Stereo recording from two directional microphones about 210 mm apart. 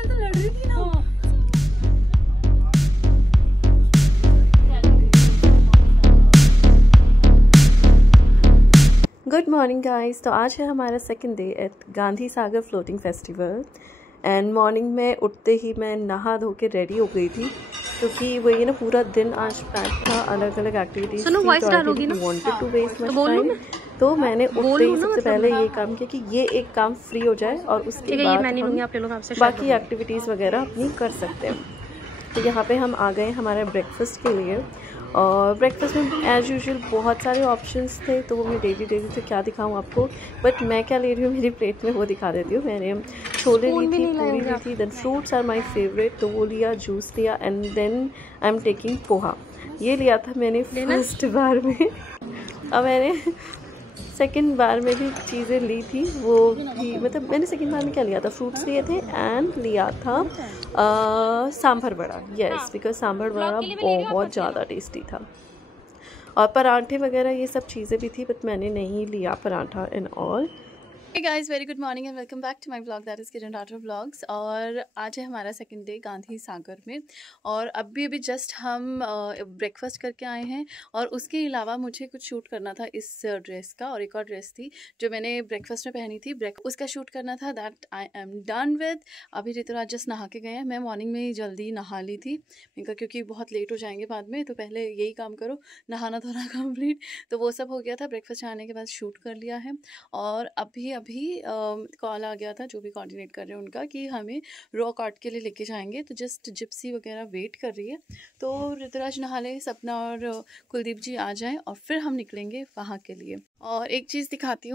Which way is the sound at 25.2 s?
10° left (ahead or behind).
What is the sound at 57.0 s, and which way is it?
A woman's voice, centre (ahead or behind).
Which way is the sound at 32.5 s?
5° left (ahead or behind).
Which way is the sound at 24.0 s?
5° left (ahead or behind).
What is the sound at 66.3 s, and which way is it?
A woman's voice, centre (ahead or behind).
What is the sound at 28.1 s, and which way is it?
A woman's voice, 5° right (ahead or behind).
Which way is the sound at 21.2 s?
10° right (ahead or behind).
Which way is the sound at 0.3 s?
Centre (ahead or behind).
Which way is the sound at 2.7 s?
Centre (ahead or behind).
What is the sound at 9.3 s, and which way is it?
A woman's voice, 10° left (ahead or behind).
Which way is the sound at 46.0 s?
5° left (ahead or behind).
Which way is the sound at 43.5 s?
15° left (ahead or behind).